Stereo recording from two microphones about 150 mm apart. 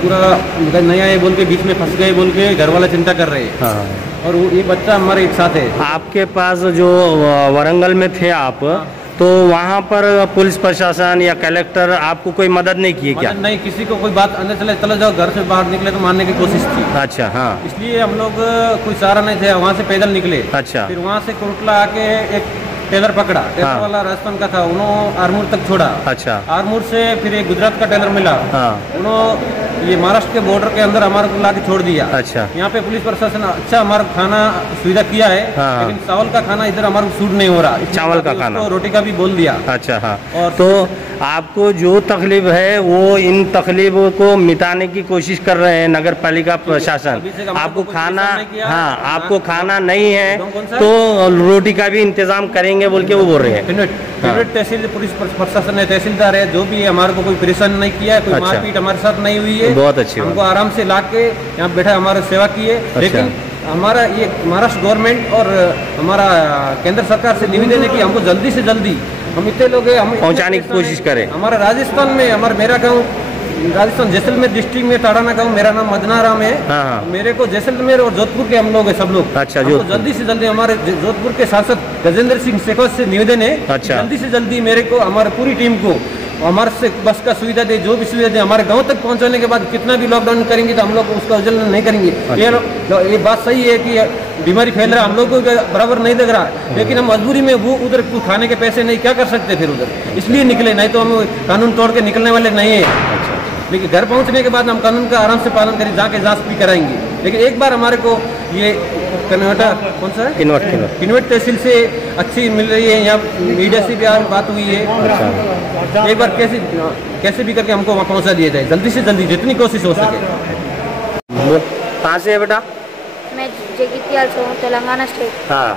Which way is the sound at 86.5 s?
5° left (ahead or behind).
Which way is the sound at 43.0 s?
20° right (ahead or behind).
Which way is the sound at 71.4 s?
5° left (ahead or behind).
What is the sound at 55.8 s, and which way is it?
A man's voice, 10° left (ahead or behind).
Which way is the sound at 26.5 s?
5° left (ahead or behind).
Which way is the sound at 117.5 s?
5° left (ahead or behind).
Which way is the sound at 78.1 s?
Centre (ahead or behind).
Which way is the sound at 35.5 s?
10° right (ahead or behind).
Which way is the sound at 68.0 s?
5° left (ahead or behind).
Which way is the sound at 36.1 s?
Centre (ahead or behind).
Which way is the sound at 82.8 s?
5° left (ahead or behind).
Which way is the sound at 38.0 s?
10° right (ahead or behind).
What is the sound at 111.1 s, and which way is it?
A man's voice, 5° left (ahead or behind).